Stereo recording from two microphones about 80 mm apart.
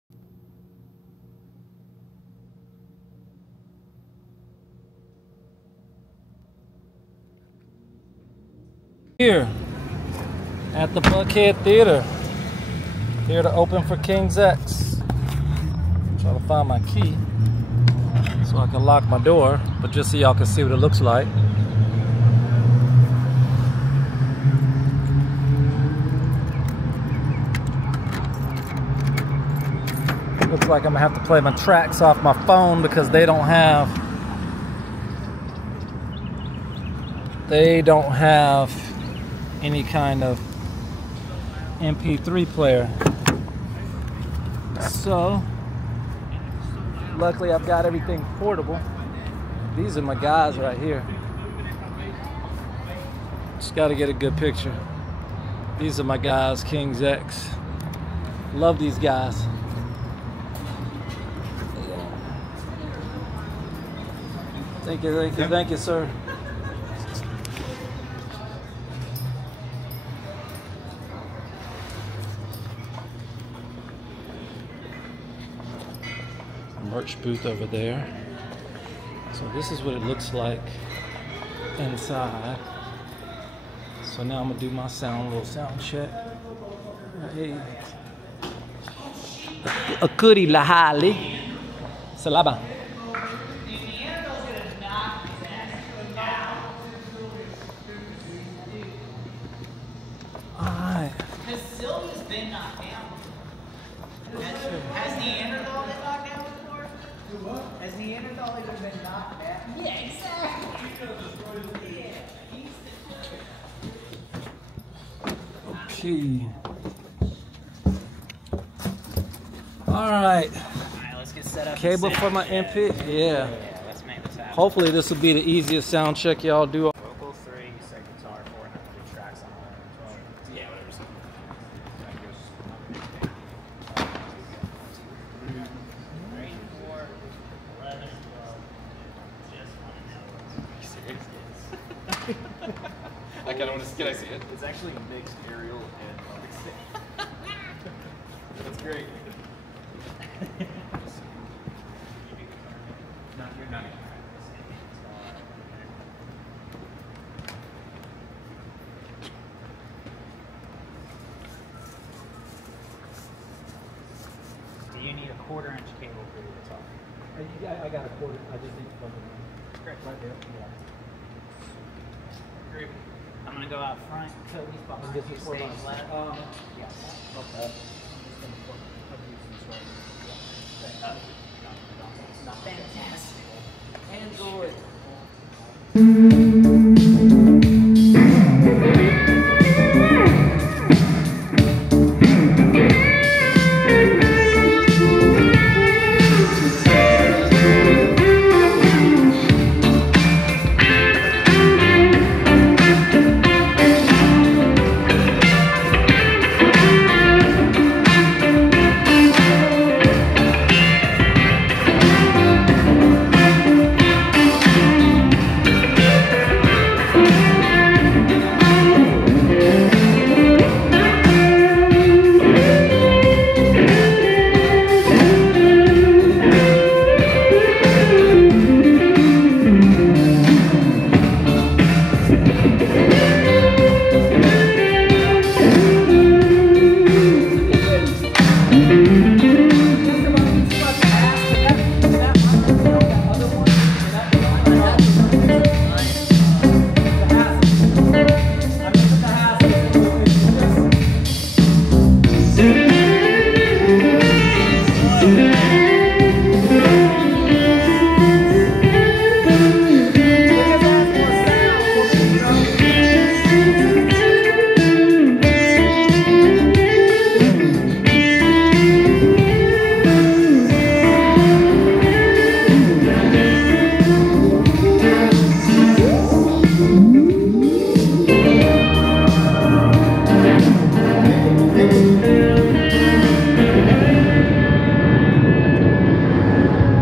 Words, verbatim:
Here at the Buckhead Theater, here to open for King's X. Try to find my key so I can lock my door, but just so y'all can see what it looks like. Looks like I'm gonna have to play my tracks off my phone because they don't have they don't have any kind of M P three player. So luckily I've got everything portable. These are my guys right here. Just got to get a good picture. These are my guys, King's X. Love these guys. Thank you, thank you, thank you, sir. Merch booth over there. So this is what it looks like inside. So now I'm gonna do my sound, little sound check. Hey. Akuri lahali. Salaba. Alright. Has Sylvia's been knocked down? Has Neanderthal been knocked down before? Has Neanderthal even been knocked down? Yeah, exactly. Okay. Alright. Alright, let's get set up. Cable for my M P? Yeah. Yeah, let's make this happen. Hopefully this will be the easiest sound check y'all do. Vocal three, you said guitar four, and then three tracks on twelve. Yeah, whatever's I kind of want to. Can I see it? It's actually mixed aerial and public stage. That's great. Not your not your Do you need a quarter inch cable for your guitar? I, I got a quarter. I just need to plug it in. Great. Right there. Yeah. Great. I'm gonna go out front. Cody's behind you. Stage left. Um, yes. Okay. Fantastic. Android.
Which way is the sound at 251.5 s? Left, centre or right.
Centre.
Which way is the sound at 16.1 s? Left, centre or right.
Left.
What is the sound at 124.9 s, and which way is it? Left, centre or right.
Speech, left.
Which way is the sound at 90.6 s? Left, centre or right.
Centre.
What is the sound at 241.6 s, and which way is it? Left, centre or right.
Music, centre.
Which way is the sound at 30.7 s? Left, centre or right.
Left.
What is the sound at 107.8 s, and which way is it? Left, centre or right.
Speech, left.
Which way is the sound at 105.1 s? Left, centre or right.
Centre.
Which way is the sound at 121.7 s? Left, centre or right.
Centre.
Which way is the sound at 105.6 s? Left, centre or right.
Centre.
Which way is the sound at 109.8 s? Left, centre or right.
Left.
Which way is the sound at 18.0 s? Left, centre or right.
Centre.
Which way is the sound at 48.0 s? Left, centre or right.
Centre.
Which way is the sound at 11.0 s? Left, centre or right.
Centre.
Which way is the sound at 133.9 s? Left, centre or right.
Centre.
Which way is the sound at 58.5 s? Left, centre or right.
Centre.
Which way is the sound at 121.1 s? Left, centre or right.
Centre.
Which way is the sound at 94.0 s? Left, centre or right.
Centre.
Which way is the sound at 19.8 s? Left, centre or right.
Centre.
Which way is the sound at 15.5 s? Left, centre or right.
Centre.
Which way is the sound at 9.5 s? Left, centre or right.
Right.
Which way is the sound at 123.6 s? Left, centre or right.
Centre.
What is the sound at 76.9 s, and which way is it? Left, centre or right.
Speech, centre.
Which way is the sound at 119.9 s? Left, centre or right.
Centre.